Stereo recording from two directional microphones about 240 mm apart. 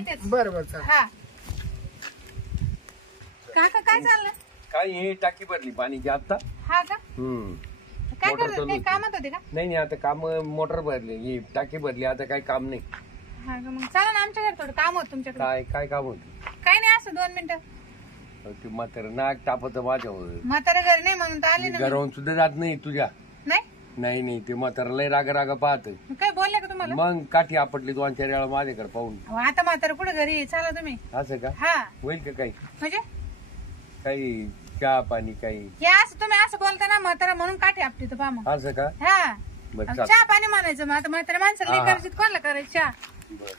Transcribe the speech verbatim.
बरोबर हा काका काय चाललं? काय हे टाकी भरली पाणी आता. हा का? हम्म काय करत ते कामात होते का? नाही नाही आता काम मोटर भरली ही टाकी भरली आता काही काम नाही. हा का मग चला ना आमच्या घरी थोडं काम होतं तुमच्याकडे. काय काय काम होतं? काय नाही असं दोन मिनिटं. म्हातारा नाक तापत माझ्यावर. म्हातारा घरी नाही म्हणून आले ना. घरावरून सुद्धा जात नाही तुझ्या. नाही नाही नाही ते म्हातारा लय रागा रागा पाहत. काय बोलले का तुम्हाला? मग काठी आपटली दोन चार वेळा माझ्याकडे पाहून. आता म्हातारा कुठे घरी चला तुम्ही. असं का? हा होईल का काही? म्हणजे काही चहा पाणी काही हे असं तुम्ही असं बोलता ना म्हातारा म्हणून काठी आपली तर पाम. असं का? हा चहा पाणी म्हणायचं मग आता म्हातारा माणसाला करायची कोणाला करायची चहा.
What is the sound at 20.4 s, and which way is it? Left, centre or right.
A man's voice, centre.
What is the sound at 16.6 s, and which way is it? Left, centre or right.
A man's voice, centre.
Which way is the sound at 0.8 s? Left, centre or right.
Centre.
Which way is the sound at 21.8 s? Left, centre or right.
Centre.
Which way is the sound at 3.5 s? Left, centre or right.
Right.